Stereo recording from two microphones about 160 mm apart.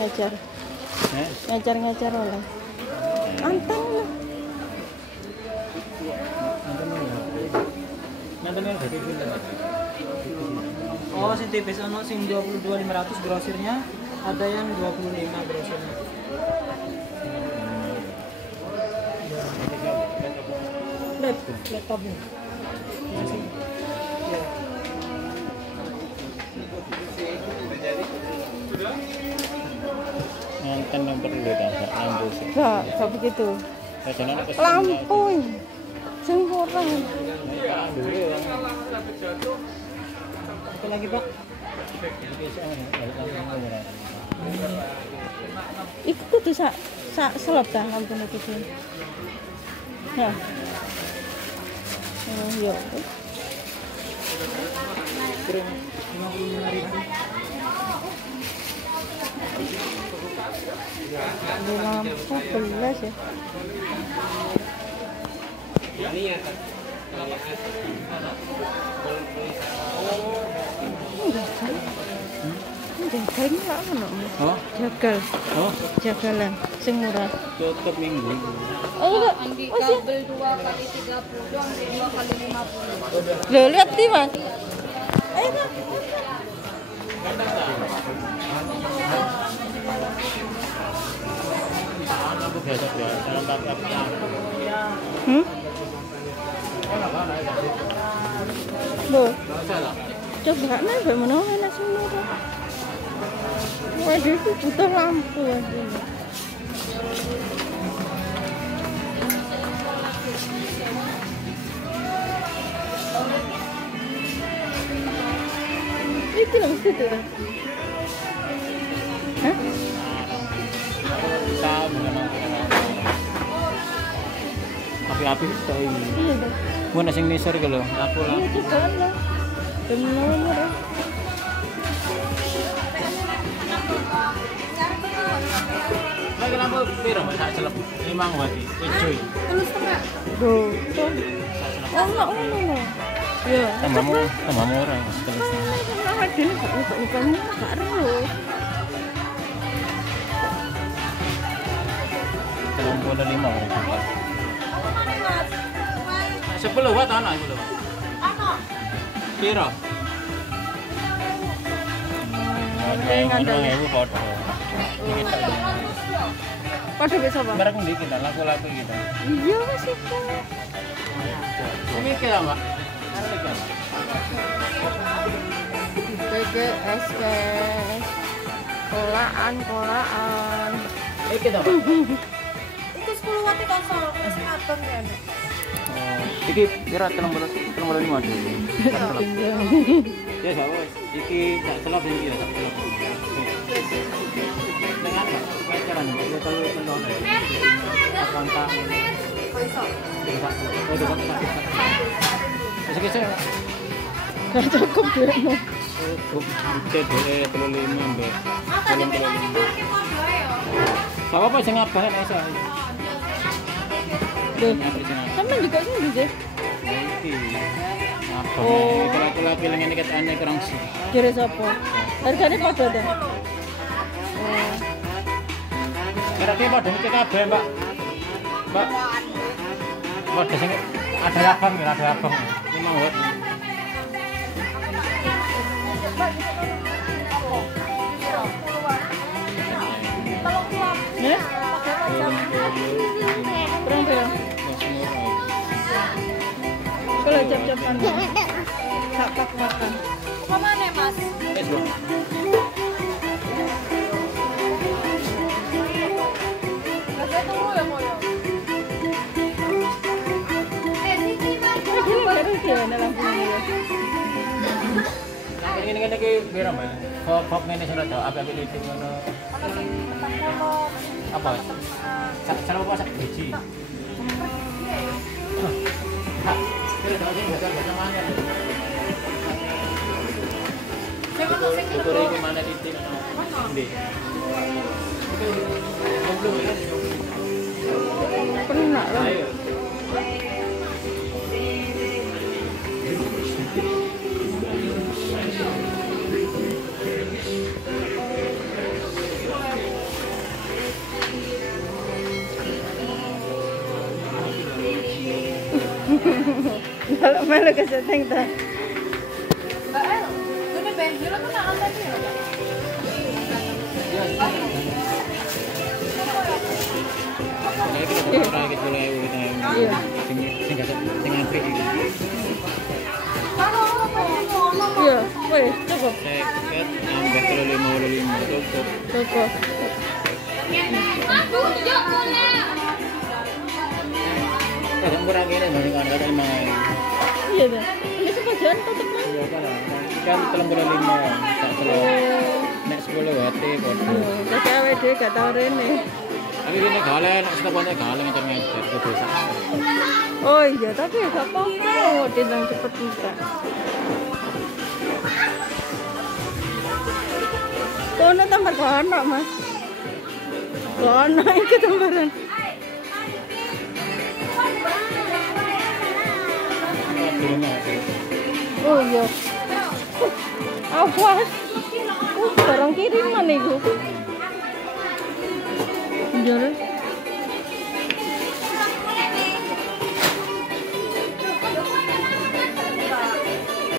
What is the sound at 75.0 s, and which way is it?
Speech, centre (ahead or behind).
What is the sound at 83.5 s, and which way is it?
Speech, 5° right (ahead or behind).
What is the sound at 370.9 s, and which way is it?
Speech, 10° right (ahead or behind).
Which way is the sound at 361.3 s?
35° left (ahead or behind).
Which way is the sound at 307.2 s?
10° left (ahead or behind).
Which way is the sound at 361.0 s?
50° left (ahead or behind).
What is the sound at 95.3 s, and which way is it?
A woman's voice, 10° left (ahead or behind).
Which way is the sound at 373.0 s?
5° right (ahead or behind).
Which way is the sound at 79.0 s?
30° right (ahead or behind).